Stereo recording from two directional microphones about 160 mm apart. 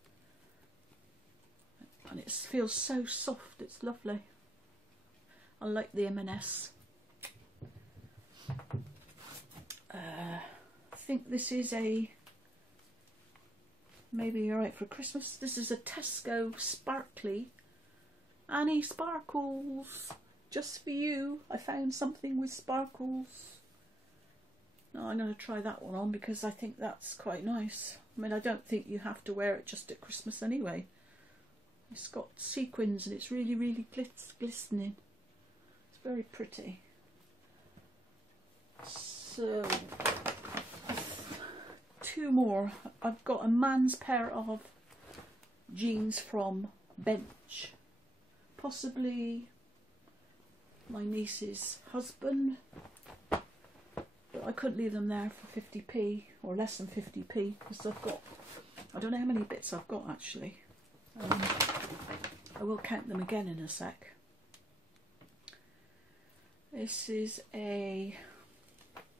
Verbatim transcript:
And it feels so soft, it's lovely. I like the M and S. Uh, I think this is a, maybe you're right for Christmas. This is a Tesco Sparkly Annie Sparkles. Just for you, I found something with sparkles. Now I'm going to try that one on because I think that's quite nice. I mean, I don't think you have to wear it just at Christmas anyway. It's got sequins and it's really, really glitz glistening. It's very pretty. So, two more. I've got a man's pair of jeans from Bench. Possibly my niece's husband. But I couldn't leave them there for fifty p or less than fifty p because I've got, I don't know how many bits I've got actually. Um, I will count them again in a sec. This is a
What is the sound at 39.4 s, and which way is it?
Speech, 25° right (ahead or behind).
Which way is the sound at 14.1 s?
10° right (ahead or behind).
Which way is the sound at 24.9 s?
10° right (ahead or behind).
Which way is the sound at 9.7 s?
10° right (ahead or behind).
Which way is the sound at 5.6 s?
10° right (ahead or behind).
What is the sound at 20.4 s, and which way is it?
Speech, 25° right (ahead or behind).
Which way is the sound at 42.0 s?
10° right (ahead or behind).